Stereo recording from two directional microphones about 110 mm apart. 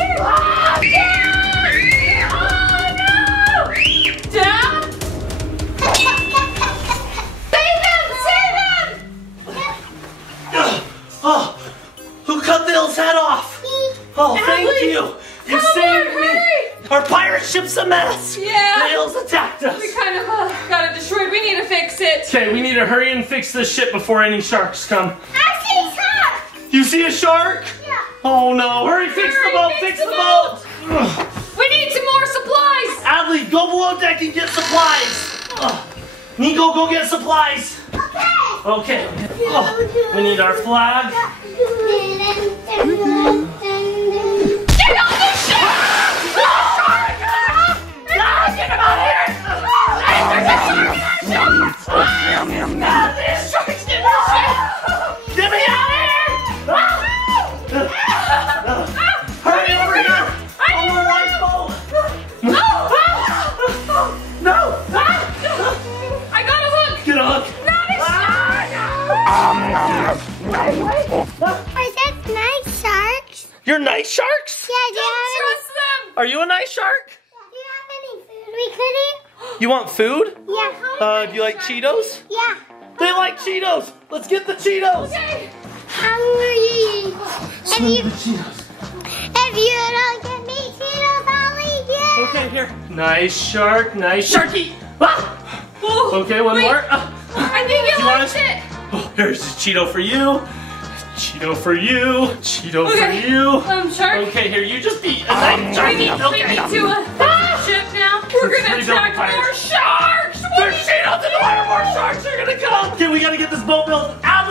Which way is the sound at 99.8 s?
Centre (ahead or behind).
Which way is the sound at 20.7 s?
Centre (ahead or behind).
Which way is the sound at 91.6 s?
20° left (ahead or behind).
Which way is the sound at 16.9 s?
Centre (ahead or behind).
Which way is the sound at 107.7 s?
15° left (ahead or behind).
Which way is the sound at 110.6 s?
5° right (ahead or behind).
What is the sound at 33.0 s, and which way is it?
A man's voice, 10° right (ahead or behind).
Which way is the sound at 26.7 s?
5° right (ahead or behind).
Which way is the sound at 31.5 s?
5° left (ahead or behind).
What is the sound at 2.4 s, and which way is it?
Music, centre (ahead or behind).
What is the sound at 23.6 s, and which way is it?
Speech, 10° right (ahead or behind).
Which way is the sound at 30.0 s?
5° left (ahead or behind).